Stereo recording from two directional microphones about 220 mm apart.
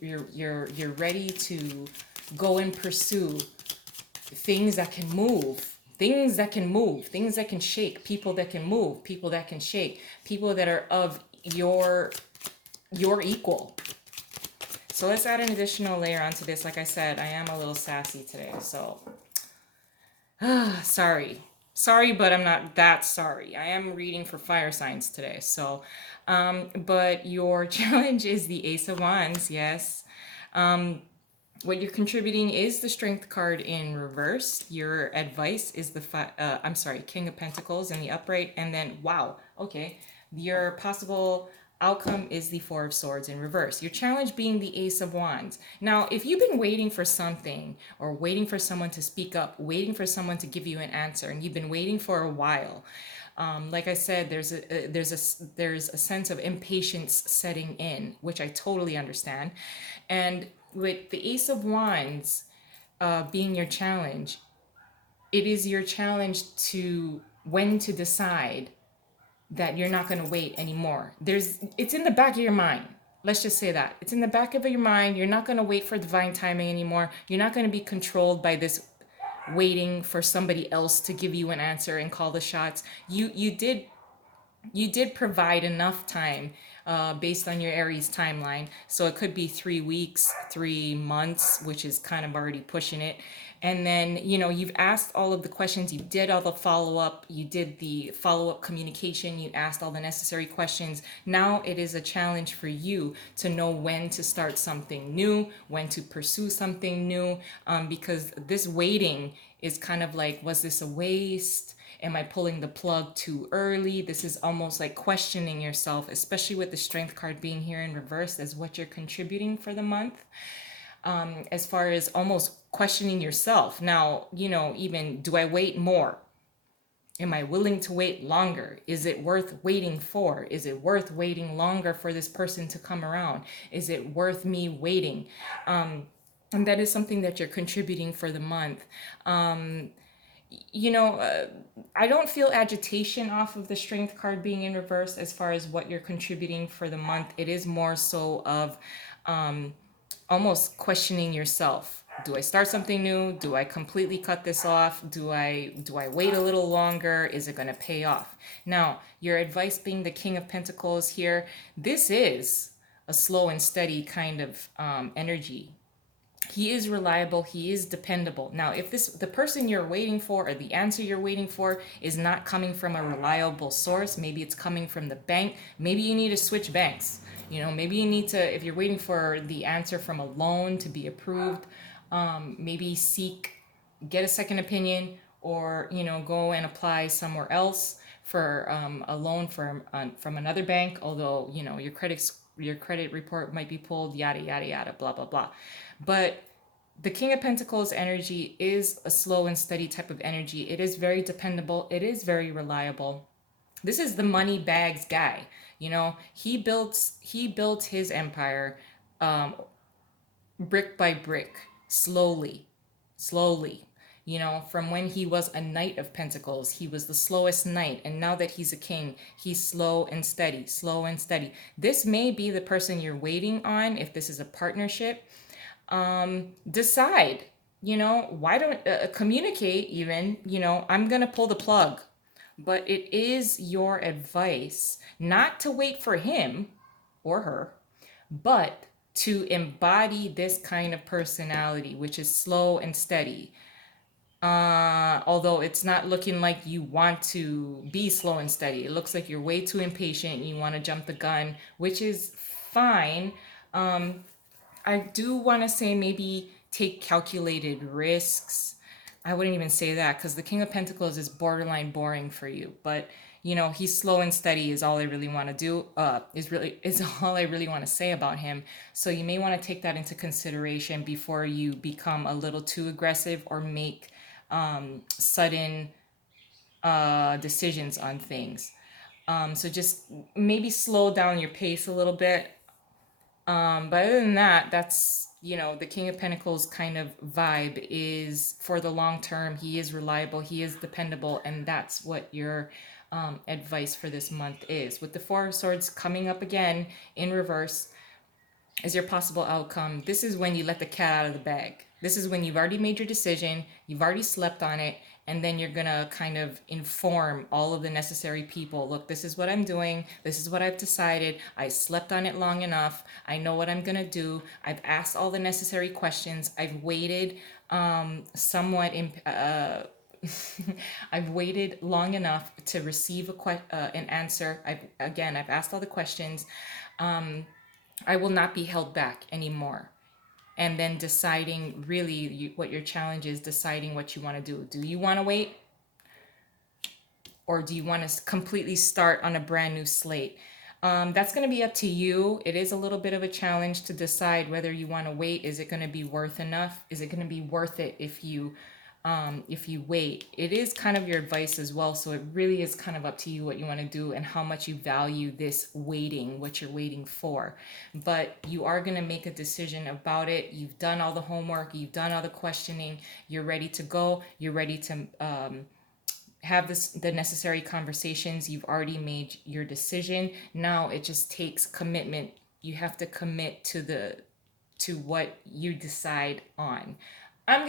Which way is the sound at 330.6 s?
45° left (ahead or behind).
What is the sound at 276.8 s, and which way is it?
Speech, 45° left (ahead or behind).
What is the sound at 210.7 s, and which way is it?
Speech, 45° left (ahead or behind).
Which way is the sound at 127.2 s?
45° left (ahead or behind).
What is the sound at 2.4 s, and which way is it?
Speech, 45° left (ahead or behind).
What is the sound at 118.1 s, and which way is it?
Speech, 45° left (ahead or behind).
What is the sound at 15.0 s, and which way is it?
Speech, 45° left (ahead or behind).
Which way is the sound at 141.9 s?
45° left (ahead or behind).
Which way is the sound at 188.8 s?
45° left (ahead or behind).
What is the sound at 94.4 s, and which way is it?
Speech, 45° left (ahead or behind).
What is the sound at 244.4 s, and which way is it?
Speech, 45° left (ahead or behind).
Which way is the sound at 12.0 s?
25° left (ahead or behind).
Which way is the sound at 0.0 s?
45° left (ahead or behind).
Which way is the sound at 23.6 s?
45° left (ahead or behind).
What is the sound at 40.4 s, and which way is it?
Speech, 45° left (ahead or behind).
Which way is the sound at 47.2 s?
50° left (ahead or behind).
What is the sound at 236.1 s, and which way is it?
Speech, 45° left (ahead or behind).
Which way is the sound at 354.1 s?
45° left (ahead or behind).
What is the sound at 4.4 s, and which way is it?
Speech, 45° left (ahead or behind).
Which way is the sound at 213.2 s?
40° left (ahead or behind).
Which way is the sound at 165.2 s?
45° left (ahead or behind).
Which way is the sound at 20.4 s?
45° left (ahead or behind).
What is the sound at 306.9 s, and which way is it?
A woman's voice, 45° left (ahead or behind).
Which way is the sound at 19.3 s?
45° left (ahead or behind).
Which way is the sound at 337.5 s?
45° left (ahead or behind).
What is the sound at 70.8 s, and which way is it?
Speech, 45° left (ahead or behind).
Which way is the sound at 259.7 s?
45° left (ahead or behind).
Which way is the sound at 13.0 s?
45° left (ahead or behind).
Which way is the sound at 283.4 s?
45° left (ahead or behind).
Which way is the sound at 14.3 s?
25° left (ahead or behind).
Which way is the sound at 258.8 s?
45° left (ahead or behind).